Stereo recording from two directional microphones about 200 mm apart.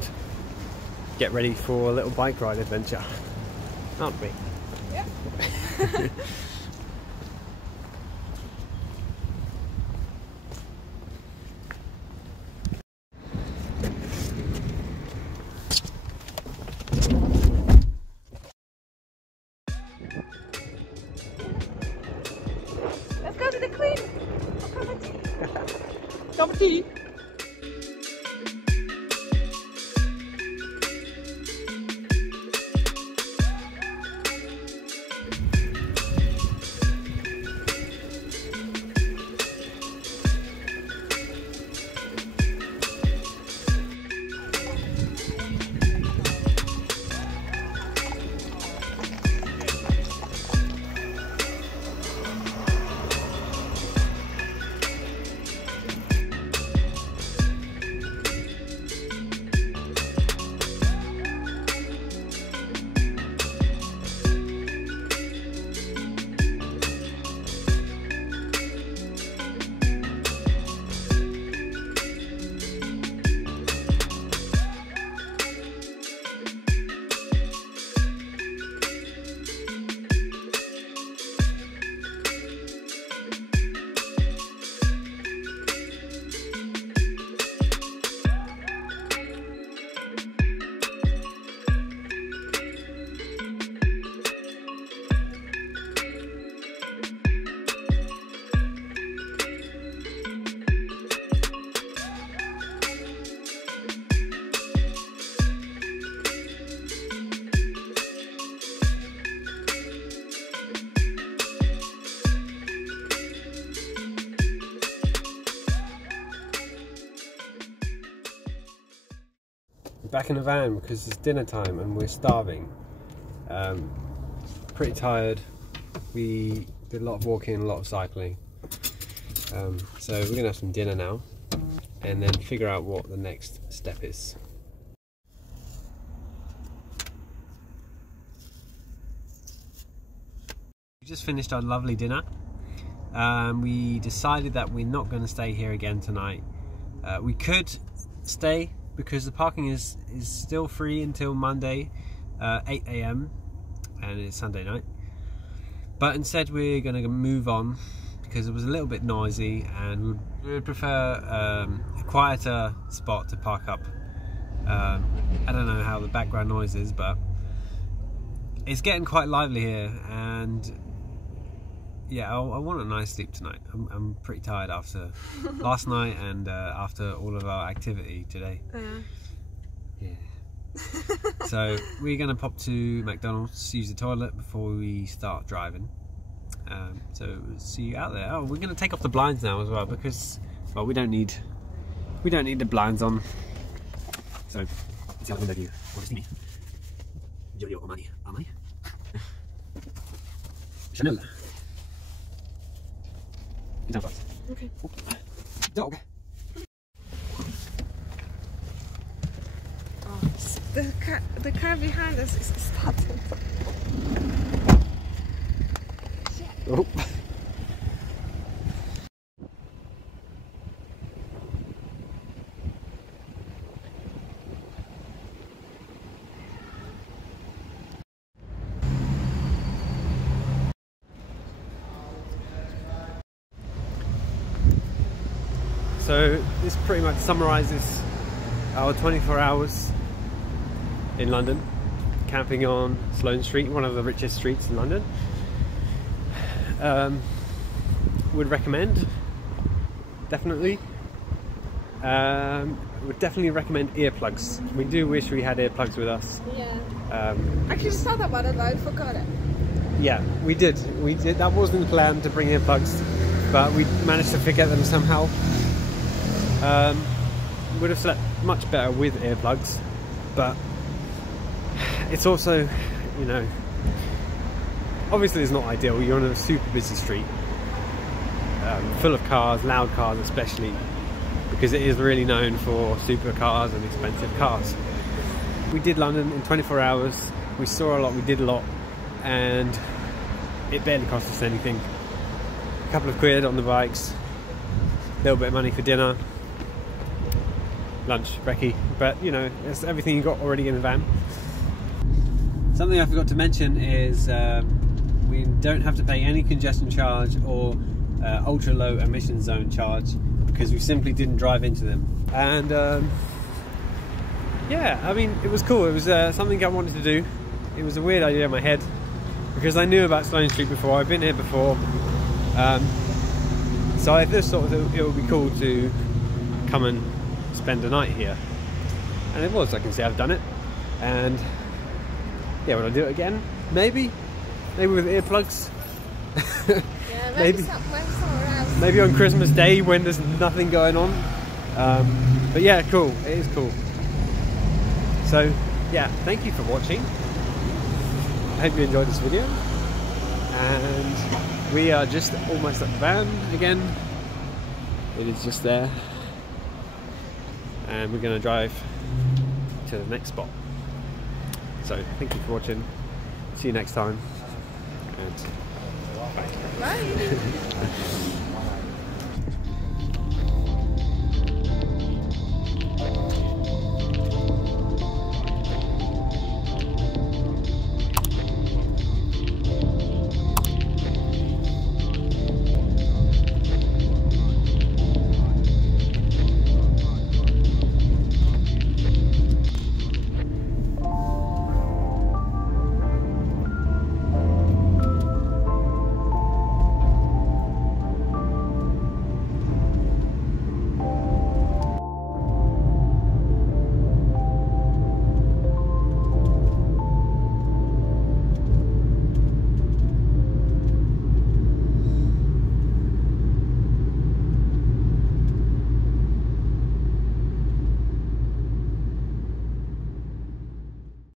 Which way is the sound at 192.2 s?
10° left (ahead or behind).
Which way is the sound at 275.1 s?
10° left (ahead or behind).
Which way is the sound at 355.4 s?
25° left (ahead or behind).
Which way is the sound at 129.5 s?
Centre (ahead or behind).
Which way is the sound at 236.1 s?
10° left (ahead or behind).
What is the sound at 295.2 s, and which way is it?
Speech, 10° left (ahead or behind).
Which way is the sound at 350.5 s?
15° left (ahead or behind).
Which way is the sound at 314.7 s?
5° left (ahead or behind).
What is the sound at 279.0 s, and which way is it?
Speech, 5° left (ahead or behind).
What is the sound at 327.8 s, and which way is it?
Speech, 5° left (ahead or behind).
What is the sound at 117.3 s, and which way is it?
Music, centre (ahead or behind).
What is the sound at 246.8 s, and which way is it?
Speech, 5° left (ahead or behind).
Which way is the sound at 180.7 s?
15° left (ahead or behind).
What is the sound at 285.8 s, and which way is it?
Speech, 10° left (ahead or behind).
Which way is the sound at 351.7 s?
10° left (ahead or behind).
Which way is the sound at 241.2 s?
10° left (ahead or behind).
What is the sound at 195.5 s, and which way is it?
Speech, 10° left (ahead or behind).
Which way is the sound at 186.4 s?
Centre (ahead or behind).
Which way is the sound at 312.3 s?
15° left (ahead or behind).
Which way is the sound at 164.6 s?
Centre (ahead or behind).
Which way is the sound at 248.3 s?
5° left (ahead or behind).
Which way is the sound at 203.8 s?
Centre (ahead or behind).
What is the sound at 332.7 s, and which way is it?
A man's voice, 10° left (ahead or behind).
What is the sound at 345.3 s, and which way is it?
Speech, 10° left (ahead or behind).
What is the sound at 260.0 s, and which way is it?
Speech, 15° left (ahead or behind).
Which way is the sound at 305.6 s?
15° right (ahead or behind).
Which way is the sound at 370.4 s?
Centre (ahead or behind).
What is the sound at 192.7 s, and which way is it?
Speech, 5° right (ahead or behind).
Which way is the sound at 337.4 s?
20° right (ahead or behind).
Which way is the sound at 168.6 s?
Centre (ahead or behind).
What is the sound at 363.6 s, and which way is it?
Speech, 10° left (ahead or behind).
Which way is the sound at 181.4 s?
Centre (ahead or behind).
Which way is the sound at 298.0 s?
5° left (ahead or behind).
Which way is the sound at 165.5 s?
Centre (ahead or behind).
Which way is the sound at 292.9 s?
10° left (ahead or behind).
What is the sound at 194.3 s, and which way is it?
Vehicle, 10° left (ahead or behind).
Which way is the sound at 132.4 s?
Centre (ahead or behind).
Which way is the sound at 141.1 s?
Centre (ahead or behind).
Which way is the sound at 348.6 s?
5° left (ahead or behind).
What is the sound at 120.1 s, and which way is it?
Speech, 10° left (ahead or behind).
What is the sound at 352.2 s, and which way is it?
Speech, 10° right (ahead or behind).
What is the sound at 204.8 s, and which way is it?
Speech, 15° left (ahead or behind).